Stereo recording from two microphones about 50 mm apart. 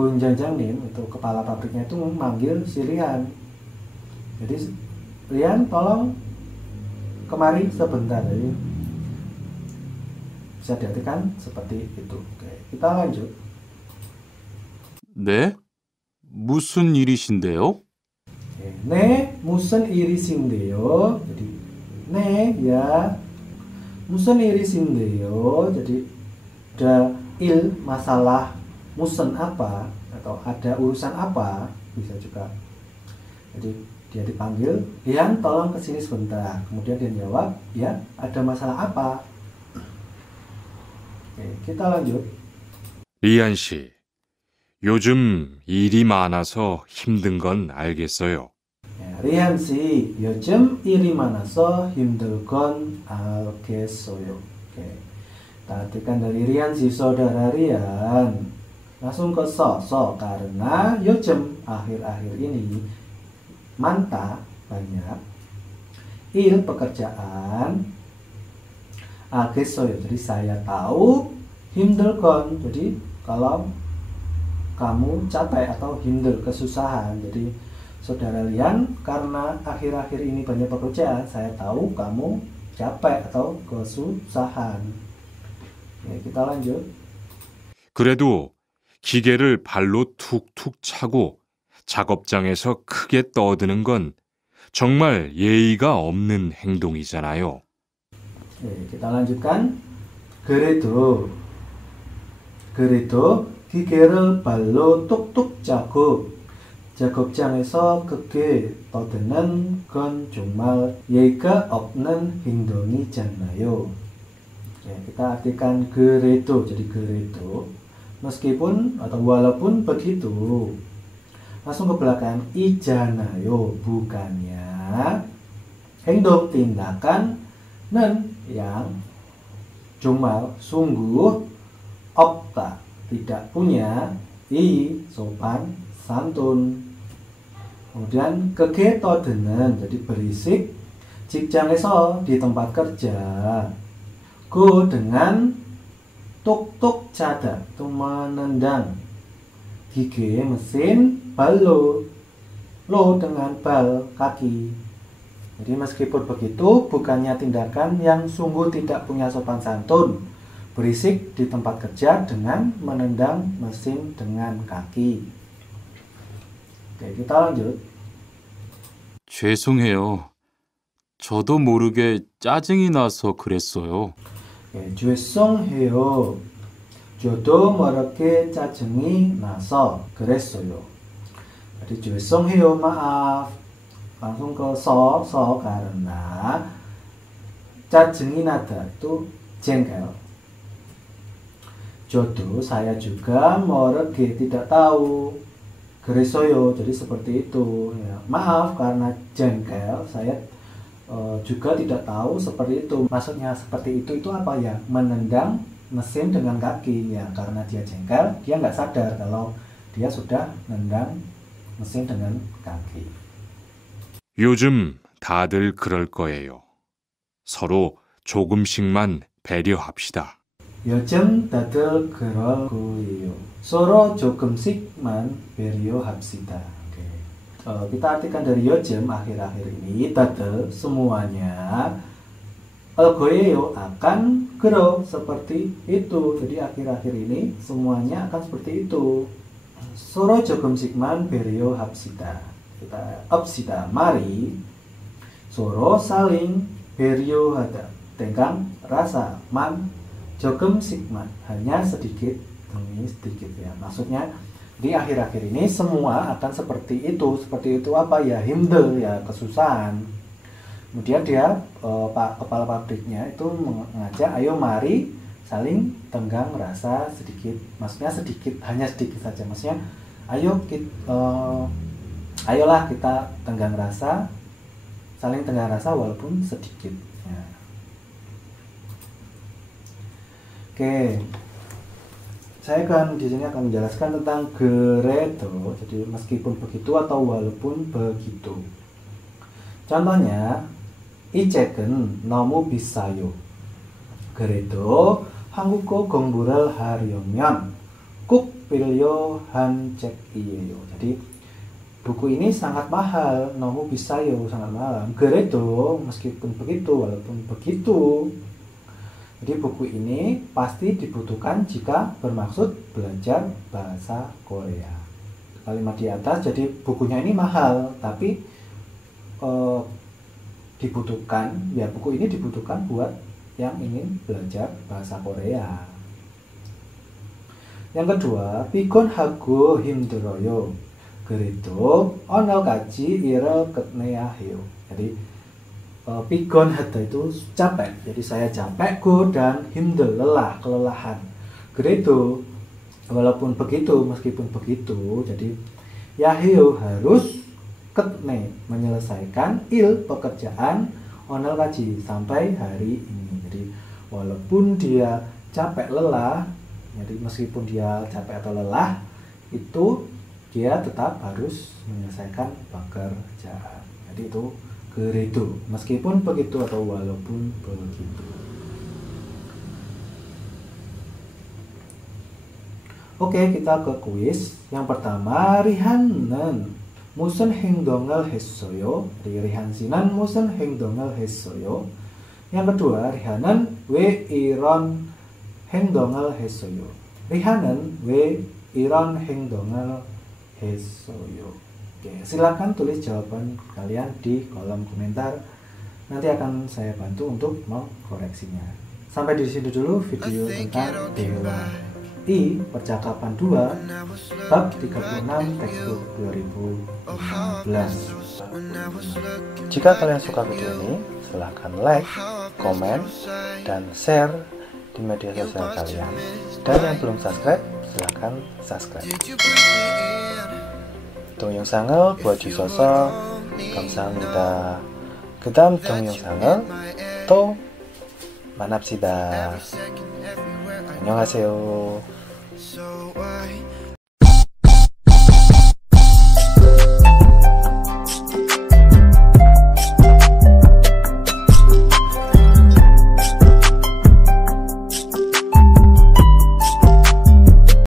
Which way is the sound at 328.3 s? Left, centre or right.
Centre.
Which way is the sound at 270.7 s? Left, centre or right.
Centre.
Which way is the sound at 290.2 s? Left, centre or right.
Centre.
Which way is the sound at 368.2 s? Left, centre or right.
Centre.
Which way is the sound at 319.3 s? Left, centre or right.
Centre.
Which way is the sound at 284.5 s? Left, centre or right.
Centre.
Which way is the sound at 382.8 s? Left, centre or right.
Centre.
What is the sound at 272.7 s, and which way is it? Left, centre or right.
Music, centre.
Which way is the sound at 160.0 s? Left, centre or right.
Centre.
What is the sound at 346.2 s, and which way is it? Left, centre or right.
Speech, centre.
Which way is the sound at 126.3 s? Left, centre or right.
Centre.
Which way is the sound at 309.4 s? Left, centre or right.
Centre.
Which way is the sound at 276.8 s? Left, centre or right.
Centre.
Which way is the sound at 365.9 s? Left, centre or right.
Centre.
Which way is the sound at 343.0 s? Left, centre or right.
Centre.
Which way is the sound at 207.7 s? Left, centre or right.
Left.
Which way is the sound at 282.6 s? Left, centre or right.
Centre.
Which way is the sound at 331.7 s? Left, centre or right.
Centre.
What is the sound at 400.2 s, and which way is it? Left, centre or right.
Speech, centre.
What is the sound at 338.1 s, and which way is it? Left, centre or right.
Speech, right.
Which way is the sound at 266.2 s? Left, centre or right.
Centre.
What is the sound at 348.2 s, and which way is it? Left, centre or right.
Speech, centre.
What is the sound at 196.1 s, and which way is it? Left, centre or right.
Speech, centre.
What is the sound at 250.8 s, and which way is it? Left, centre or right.
Speech, centre.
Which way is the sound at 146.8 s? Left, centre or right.
Centre.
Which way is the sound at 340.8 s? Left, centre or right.
Centre.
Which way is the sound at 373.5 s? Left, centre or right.
Centre.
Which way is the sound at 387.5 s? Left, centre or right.
Centre.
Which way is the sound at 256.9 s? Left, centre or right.
Left.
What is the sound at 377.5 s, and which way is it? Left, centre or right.
Speech, centre.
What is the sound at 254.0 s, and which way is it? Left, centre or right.
Speech, centre.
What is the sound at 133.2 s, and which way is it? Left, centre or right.
Speech, centre.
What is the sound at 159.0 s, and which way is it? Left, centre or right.
Speech, centre.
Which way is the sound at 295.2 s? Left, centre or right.
Centre.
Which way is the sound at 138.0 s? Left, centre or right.
Centre.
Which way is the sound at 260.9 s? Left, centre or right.
Centre.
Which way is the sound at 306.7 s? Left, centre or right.
Centre.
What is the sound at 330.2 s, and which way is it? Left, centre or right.
Speech, centre.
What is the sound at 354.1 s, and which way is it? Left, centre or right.
Speech, centre.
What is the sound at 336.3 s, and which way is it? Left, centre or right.
Speech, centre.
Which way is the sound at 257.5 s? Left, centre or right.
Centre.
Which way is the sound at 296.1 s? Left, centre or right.
Centre.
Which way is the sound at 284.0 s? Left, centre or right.
Left.